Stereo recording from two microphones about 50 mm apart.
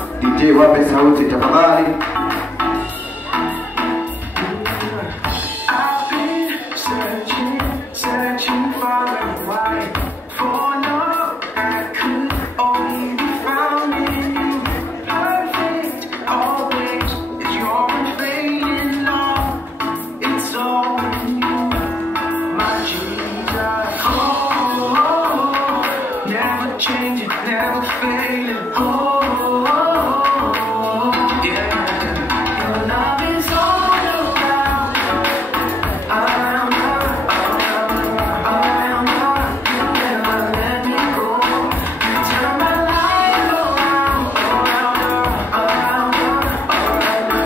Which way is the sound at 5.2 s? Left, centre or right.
Right.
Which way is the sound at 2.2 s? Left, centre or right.
Right.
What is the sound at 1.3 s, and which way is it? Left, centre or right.
Speech, right.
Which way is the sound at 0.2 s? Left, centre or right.
Right.